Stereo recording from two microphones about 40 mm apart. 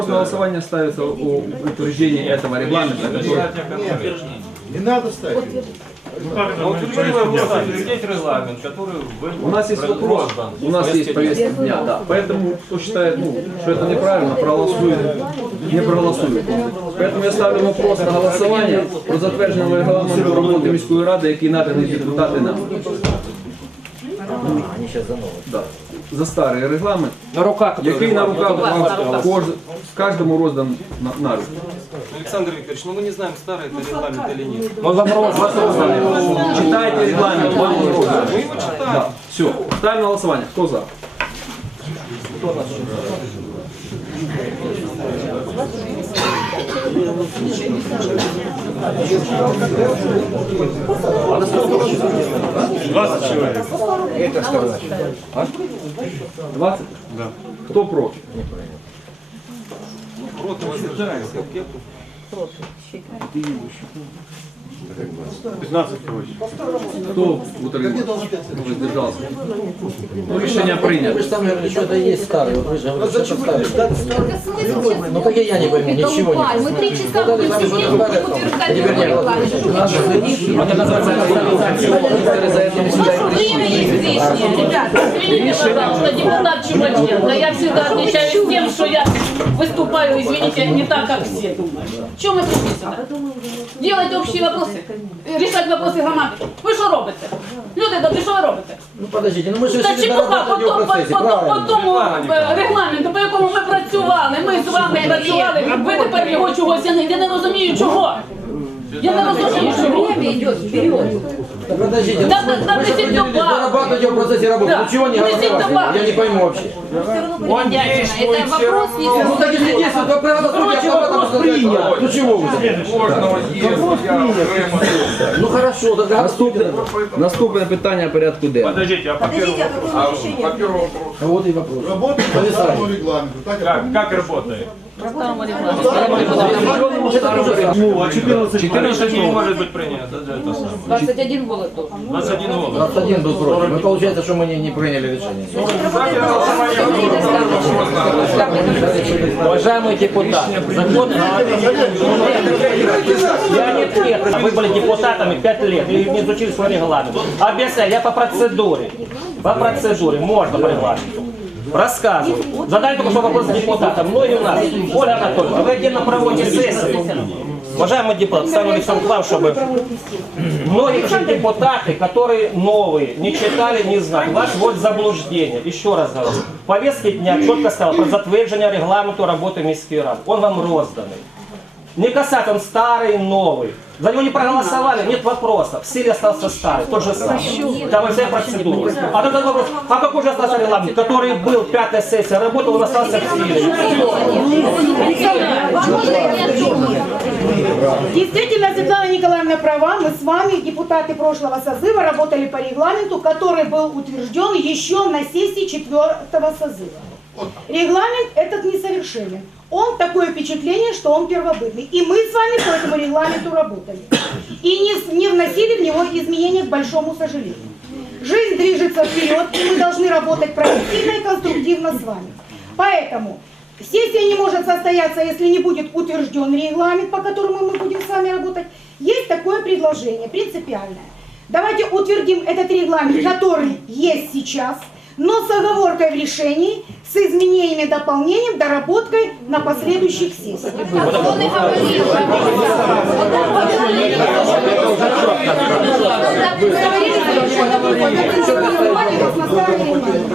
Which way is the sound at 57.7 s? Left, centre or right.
Centre.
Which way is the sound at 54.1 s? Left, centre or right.
Right.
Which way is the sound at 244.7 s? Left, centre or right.
Right.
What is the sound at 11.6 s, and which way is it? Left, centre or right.
Speech, right.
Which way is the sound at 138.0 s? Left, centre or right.
Right.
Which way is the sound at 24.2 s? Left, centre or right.
Centre.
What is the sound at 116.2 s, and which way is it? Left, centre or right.
A man's voice, right.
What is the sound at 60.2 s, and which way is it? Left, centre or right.
Speech, centre.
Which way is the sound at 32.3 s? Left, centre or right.
Centre.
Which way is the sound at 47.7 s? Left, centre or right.
Centre.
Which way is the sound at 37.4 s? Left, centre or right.
Centre.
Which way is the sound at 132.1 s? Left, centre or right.
Right.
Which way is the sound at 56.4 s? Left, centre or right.
Right.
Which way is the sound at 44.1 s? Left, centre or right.
Centre.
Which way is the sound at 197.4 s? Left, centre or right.
Right.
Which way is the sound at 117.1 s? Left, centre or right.
Centre.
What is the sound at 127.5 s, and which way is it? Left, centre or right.
Speech, right.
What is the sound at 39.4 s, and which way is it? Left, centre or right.
Speech, right.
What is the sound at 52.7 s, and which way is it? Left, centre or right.
A man's voice, centre.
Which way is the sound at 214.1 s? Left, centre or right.
Right.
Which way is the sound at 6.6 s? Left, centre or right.
Centre.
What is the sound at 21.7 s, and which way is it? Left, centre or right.
A man's voice, right.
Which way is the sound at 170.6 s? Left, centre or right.
Centre.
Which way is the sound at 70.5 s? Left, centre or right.
Centre.